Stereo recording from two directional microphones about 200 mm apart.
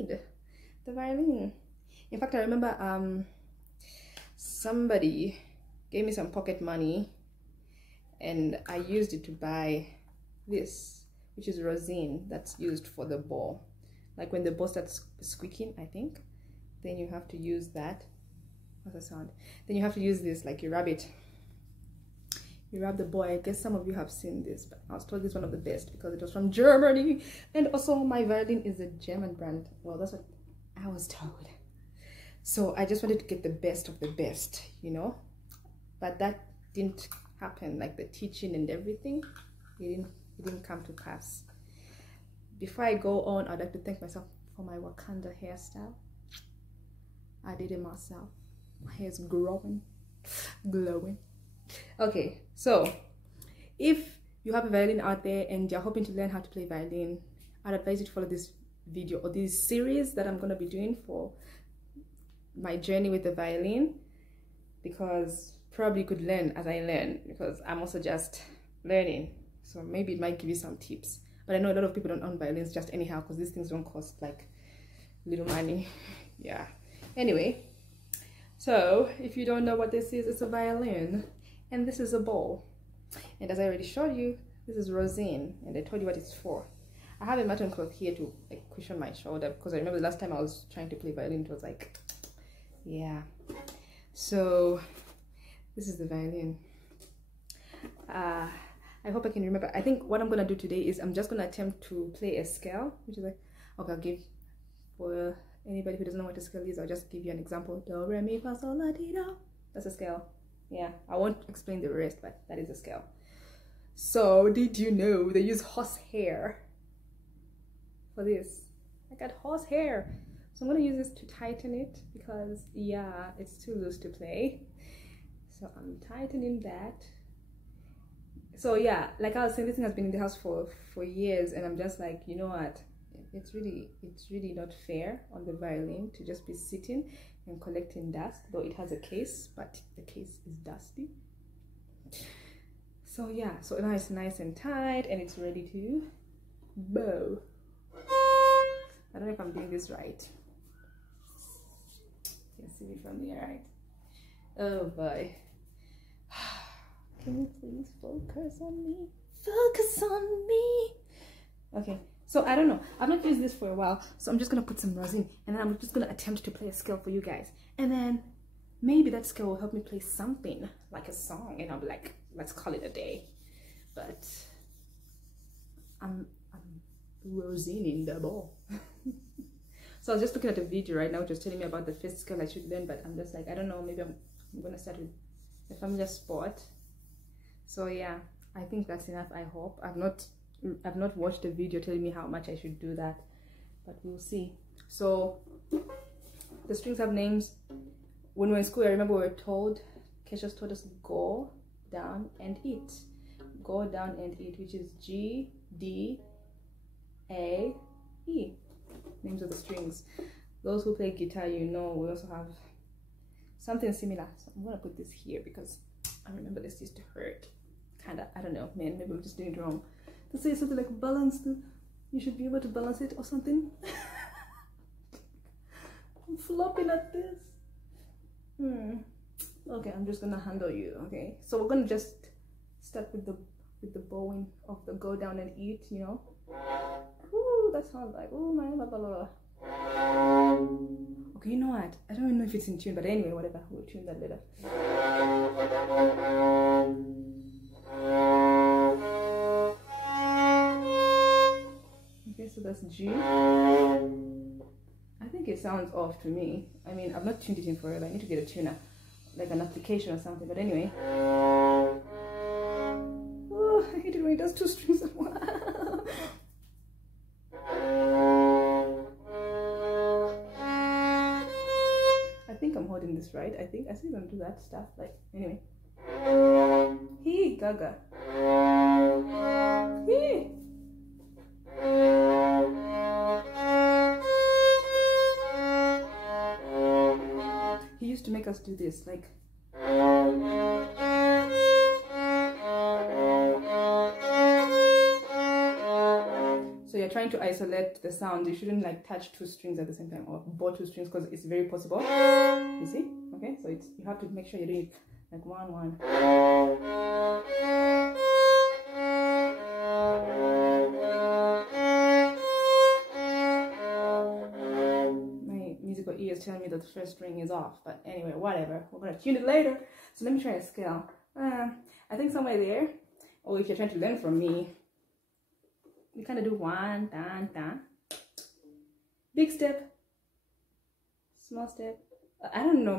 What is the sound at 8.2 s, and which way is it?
Speech, centre (ahead or behind).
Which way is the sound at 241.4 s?
5° left (ahead or behind).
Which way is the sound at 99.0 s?
Centre (ahead or behind).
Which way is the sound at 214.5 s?
20° right (ahead or behind).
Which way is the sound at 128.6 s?
Centre (ahead or behind).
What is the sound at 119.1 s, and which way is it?
Speech, centre (ahead or behind).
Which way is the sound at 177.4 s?
5° left (ahead or behind).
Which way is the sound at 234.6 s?
Centre (ahead or behind).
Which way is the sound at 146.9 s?
5° left (ahead or behind).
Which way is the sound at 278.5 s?
Centre (ahead or behind).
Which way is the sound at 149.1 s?
10° left (ahead or behind).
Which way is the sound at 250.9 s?
Centre (ahead or behind).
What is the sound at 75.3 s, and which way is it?
Speech, centre (ahead or behind).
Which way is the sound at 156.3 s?
Centre (ahead or behind).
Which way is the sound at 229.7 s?
Centre (ahead or behind).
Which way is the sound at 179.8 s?
Centre (ahead or behind).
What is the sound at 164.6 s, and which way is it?
Speech, 10° left (ahead or behind).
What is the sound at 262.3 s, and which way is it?
Music, 5° right (ahead or behind).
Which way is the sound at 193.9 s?
30° right (ahead or behind).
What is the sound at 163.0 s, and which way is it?
Speech, 25° right (ahead or behind).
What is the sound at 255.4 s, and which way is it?
Speech, centre (ahead or behind).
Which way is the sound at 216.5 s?
Centre (ahead or behind).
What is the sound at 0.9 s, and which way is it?
Speech, centre (ahead or behind).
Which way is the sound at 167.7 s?
5° left (ahead or behind).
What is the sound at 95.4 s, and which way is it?
Speech, centre (ahead or behind).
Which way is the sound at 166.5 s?
15° right (ahead or behind).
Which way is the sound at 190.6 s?
5° right (ahead or behind).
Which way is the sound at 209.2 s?
Centre (ahead or behind).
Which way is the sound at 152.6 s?
5° left (ahead or behind).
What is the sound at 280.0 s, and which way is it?
Music, 5° left (ahead or behind).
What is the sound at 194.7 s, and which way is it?
Speech, 10° left (ahead or behind).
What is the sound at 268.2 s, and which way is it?
Music, 5° right (ahead or behind).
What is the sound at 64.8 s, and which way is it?
Speech, centre (ahead or behind).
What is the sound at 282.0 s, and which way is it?
Music, centre (ahead or behind).